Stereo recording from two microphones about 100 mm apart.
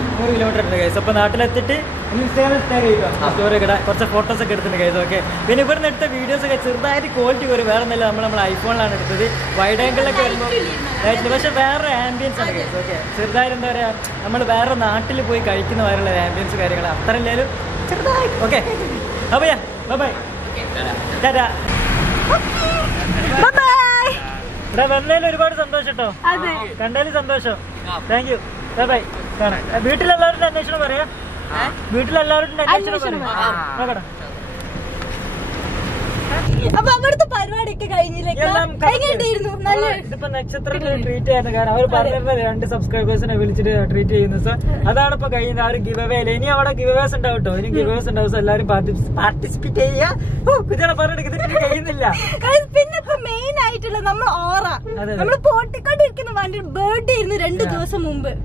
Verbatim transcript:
നൂറ് കിലോമീറ്റർ ഉണ്ട് ഗൈസ്. അപ്പോൾ നാട്ടിലെത്തിയിട്ട് ഇൻസ്റ്റാഗ്രാം സ്റ്റേ ചെയ്യും സ്റ്റോറി ഇവിടെ കുറച്ച് ഫോട്ടോസൊക്കെ എടുത്തിട്ടുണ്ട് ഗൈസ്. ഓക്കെ, പിന്നെ ഇവിടുന്ന് എടുത്ത വീഡിയോസൊക്കെ ചെറുതായിട്ട് ക്വാളിറ്റി വരും. വേറെ ഒന്നുമില്ല, നമ്മൾ നമ്മൾ ഐഫോണിലാണ് എടുത്തത്. വൈഡ് ആംഗിളിലൊക്കെ വരുമ്പോൾ ലൈറ്റ്, പക്ഷേ വേറെ ആംബിയൻസ് ആണ് ഗൈസ്. ഓക്കെ, ചെറുതായിട്ട് എന്താ പറയുക, നമ്മൾ വേറെ നാട്ടിൽ പോയി കഴിക്കുന്ന വേറെയുള്ള ആംബിയൻസ് കാര്യങ്ങൾ അത്ര ഇല്ലാലും ചെറുതായി. ഓക്കെ, അപ്പോൾ ബൈ ബൈ, ടാറ്റാ. ഇവിടെ വന്നതിൽ ഒരുപാട് സന്തോഷം കേട്ടോ, കണ്ടതിൽ സന്തോഷം. Thank you, bye bye. കാണാം. വീട്ടിലെല്ലാവരുടെ അന്വേഷണം പറയാം, വീട്ടിലെല്ലാവരുടെ അന്വേഷണം പറയാം. നോക്കട്ടെ. അപ്പൊ അവിടുത്തെ പരിപാടിയൊക്കെ കഴിഞ്ഞില്ലായിരുന്നു. ഇതിപ്പോ നക്ഷത്രത്തിന് ട്രീറ്റ് ആയിരുന്നു. കാരണം അവർ പറഞ്ഞിരുന്നത് രണ്ട് സബ്സ്ക്രൈബേഴ്സിനെ വിളിച്ചിട്ട് ട്രീറ്റ് ചെയ്യുന്നത്. സോ അതാണ് ഇപ്പൊ കഴിയുന്നത്. ആ ഒരു ഗിവ് അവേ. ഇനി അവിടെ ഗിവ് അവേസ് ഉണ്ടാവും കേട്ടോ, ഇനി ഗിവ് അവേസ് ഉണ്ടാവും. എല്ലാവരും പാർട്ടിസിപ്പേറ്റ് ചെയ്യാ. കുഞ്ഞാണെ പറഞ്ഞെടുക്കുന്നത് കഴിയുന്നില്ല. പിന്നെ ഇപ്പൊ മെയിൻ ആയിട്ടുള്ള നമ്മൾ ഓറ നമ്മൾ പോട്ടിക്കൊണ്ടിരിക്കുന്ന വണ്ടി ബർത്ത്ഡേ ആയിരുന്നു രണ്ടു ദിവസം മുമ്പ്.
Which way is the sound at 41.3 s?
20° left (ahead or behind).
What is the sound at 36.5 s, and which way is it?
Speech, 15° right (ahead or behind).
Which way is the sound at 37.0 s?
20° left (ahead or behind).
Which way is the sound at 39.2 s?
20° left (ahead or behind).